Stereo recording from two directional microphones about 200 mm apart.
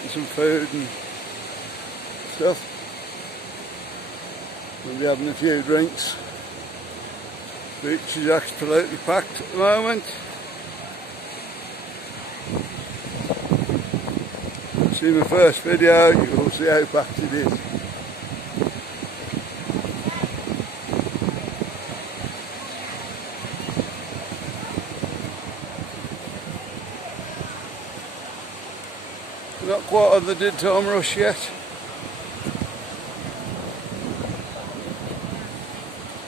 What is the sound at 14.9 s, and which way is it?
Speech, 10° left (ahead or behind).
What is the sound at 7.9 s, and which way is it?
Speech, 10° left (ahead or behind).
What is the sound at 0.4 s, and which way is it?
Speech, 10° left (ahead or behind).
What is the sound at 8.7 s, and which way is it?
Speech, centre (ahead or behind).